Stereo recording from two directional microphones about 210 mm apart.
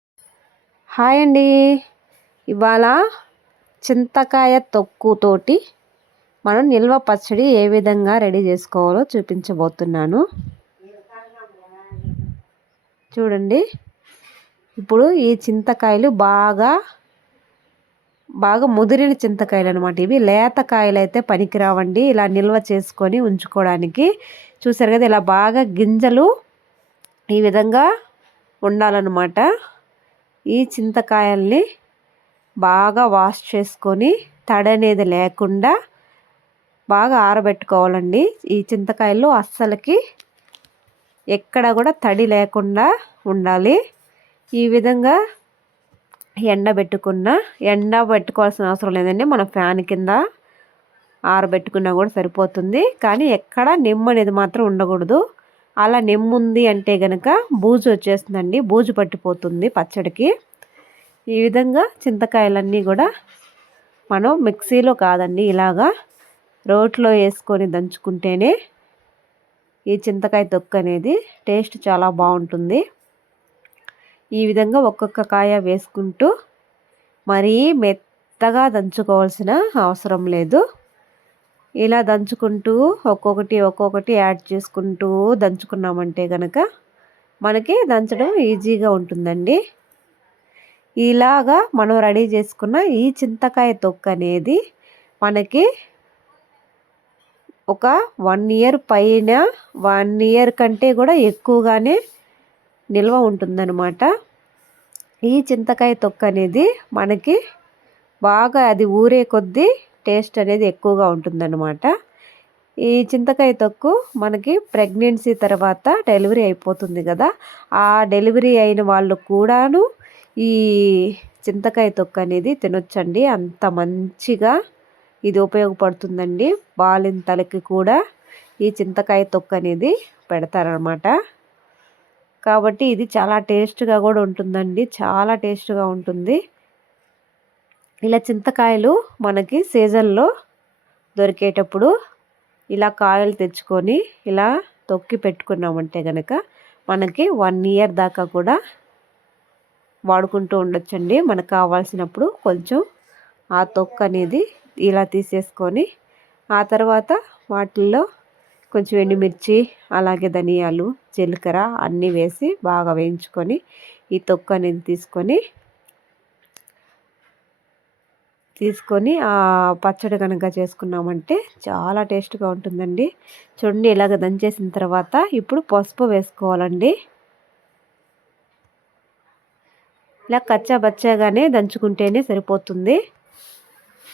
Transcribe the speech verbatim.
Hi అండి. ఇవాళ చింతకాయ తొక్కుతోటి మనం నిల్వ పచ్చడి ఏ విధంగా రెడీ చేసుకోవాలో చూపించబోతున్నాను. చూడండి, ఇప్పుడు ఈ చింతకాయలు బాగా బాగా ముదిరిన చింతకాయలు అనమాట. ఇవి లేత కాయలు అయితే పనికిరావండి, ఇలా నిల్వ చేసుకొని ఉంచుకోవడానికి. చూసారు కదా, ఇలా బాగా గింజలు ఈ విధంగా ఉండాలన్నమాట. ఈ చింతకాయల్ని బాగా వాష్ చేసుకొని తడి అనేది లేకుండా బాగా ఆరబెట్టుకోవాలండి. ఈ చింతకాయలు అస్సలకి ఎక్కడ కూడా తడి లేకుండా ఉండాలి. ఈ విధంగా ఎండబెట్టుకున్న ఎండ పెట్టుకోవాల్సిన అవసరం లేదండి, మనం ఫ్యాన్ కింద ఆరబెట్టుకున్నా కూడా సరిపోతుంది. కానీ ఎక్కడ నిమ్మ అనేది మాత్రం ఉండకూడదు. అలా నిమ్ముంది అంటే కనుక బూజు వచ్చేస్తుందండి, బూజు పట్టిపోతుంది పచ్చడికి. ఈ విధంగా చింతకాయలన్నీ కూడా మనం మిక్సీలో కాదండి, ఇలాగా రోట్లో వేసుకొని దంచుకుంటేనే ఈ చింతకాయ తొక్కు అనేది టేస్ట్ చాలా బాగుంటుంది. ఈ విధంగా ఒక్కొక్క కాయ వేసుకుంటూ మరీ మెత్తగా దంచుకోవాల్సిన అవసరం లేదు. ఇలా దంచుకుంటూ ఒక్కొక్కటి ఒక్కొక్కటి యాడ్ చేసుకుంటూ దంచుకున్నామంటే కనుక మనకి దంచడం ఈజీగా ఉంటుందండి. ఇలాగా మనం రెడీ చేసుకున్న ఈ చింతకాయ తొక్కు అనేది మనకి ఒక వన్ ఇయర్ పైన వన్ ఇయర్ కంటే కూడా ఎక్కువగానే నిల్వ ఉంటుందన్నమాట. ఈ చింతకాయ తొక్కు అనేది మనకి బాగా అది ఊరే కొద్దీ టేస్ట్ అనేది ఎక్కువగా ఉంటుందన్నమాట. ఈ చింతకాయ తొక్కు మనకి ప్రెగ్నెన్సీ తర్వాత డెలివరీ అయిపోతుంది కదా, ఆ డెలివరీ అయిన వాళ్ళు కూడాను ఈ చింతకాయ తొక్కు అనేది తినొచ్చండి. అంత మంచిగా ఇది ఉపయోగపడుతుందండి. బాలింతలకి కూడా ఈ చింతకాయ తొక్కు అనేది పెడతారనమాట. కాబట్టి ఇది చాలా టేస్ట్గా కూడా ఉంటుందండి, చాలా టేస్ట్గా ఉంటుంది. ఇలా చింతకాయలు మనకి సీజన్లో దొరికేటప్పుడు ఇలా కాయలు తెచ్చుకొని ఇలా తొక్కి పెట్టుకున్నామంటే కనుక మనకి వన్ ఇయర్ దాకా కూడా వాడుకుంటూ ఉండొచ్చండి. మనకు కావాల్సినప్పుడు కొంచెం ఆ తొక్కు అనేది ఇలా తీసేసుకొని ఆ తర్వాత వాటిల్లో కొంచెం ఎండుమిర్చి అలాగే ధనియాలు జీలకర్ర అన్నీ వేసి బాగా వేయించుకొని ఈ తొక్కు అనేది తీసుకొని తీసుకొని ఆ పచ్చడి కనుక చేసుకున్నామంటే చాలా టేస్ట్గా ఉంటుందండి. చూడండి, ఇలాగ దంచేసిన తర్వాత ఇప్పుడు పసుపు వేసుకోవాలండి. ఇలా కచ్చా బచ్చాగానే దంచుకుంటేనే సరిపోతుంది.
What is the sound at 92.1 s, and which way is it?
Speech, 15° right (ahead or behind).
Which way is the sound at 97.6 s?
15° right (ahead or behind).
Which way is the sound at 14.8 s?
15° right (ahead or behind).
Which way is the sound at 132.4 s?
10° right (ahead or behind).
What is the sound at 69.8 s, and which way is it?
Speech, 10° right (ahead or behind).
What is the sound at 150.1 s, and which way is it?
Speech, 10° right (ahead or behind).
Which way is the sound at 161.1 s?
10° right (ahead or behind).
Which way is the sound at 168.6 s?
10° right (ahead or behind).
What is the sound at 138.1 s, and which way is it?
Speech, 10° right (ahead or behind).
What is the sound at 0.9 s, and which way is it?
A woman's voice, 15° right (ahead or behind).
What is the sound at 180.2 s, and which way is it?
Speech, 10° right (ahead or behind).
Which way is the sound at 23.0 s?
10° right (ahead or behind).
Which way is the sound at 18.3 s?
15° right (ahead or behind).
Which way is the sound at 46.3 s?
10° right (ahead or behind).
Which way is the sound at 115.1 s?
15° right (ahead or behind).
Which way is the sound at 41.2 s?
15° right (ahead or behind).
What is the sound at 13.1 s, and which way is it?
Speech, 15° right (ahead or behind).